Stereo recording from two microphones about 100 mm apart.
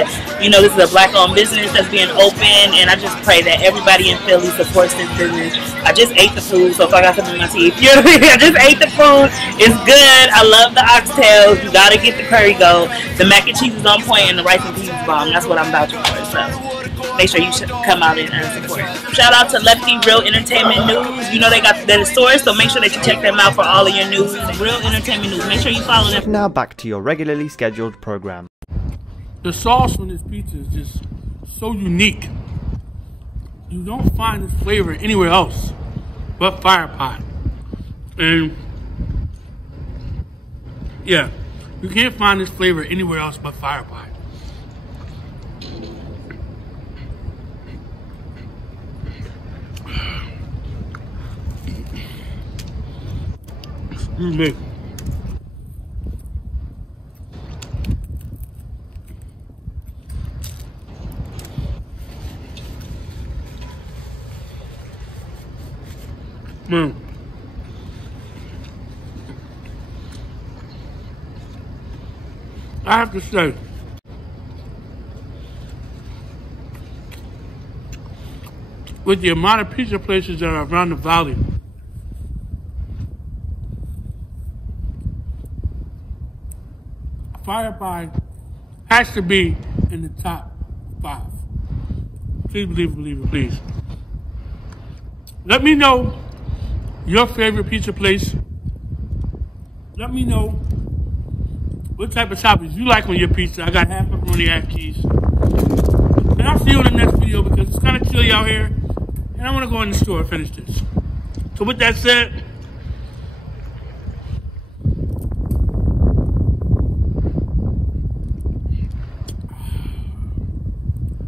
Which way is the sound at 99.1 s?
Centre (ahead or behind).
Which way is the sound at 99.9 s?
15° left (ahead or behind).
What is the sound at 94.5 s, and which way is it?
Vehicle, 10° left (ahead or behind).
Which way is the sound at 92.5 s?
15° left (ahead or behind).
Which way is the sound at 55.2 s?
10° left (ahead or behind).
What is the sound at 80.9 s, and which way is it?
A man's voice, 5° left (ahead or behind).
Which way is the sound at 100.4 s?
Centre (ahead or behind).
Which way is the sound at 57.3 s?
10° left (ahead or behind).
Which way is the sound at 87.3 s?
15° left (ahead or behind).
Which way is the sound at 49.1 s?
Centre (ahead or behind).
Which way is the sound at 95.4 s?
10° left (ahead or behind).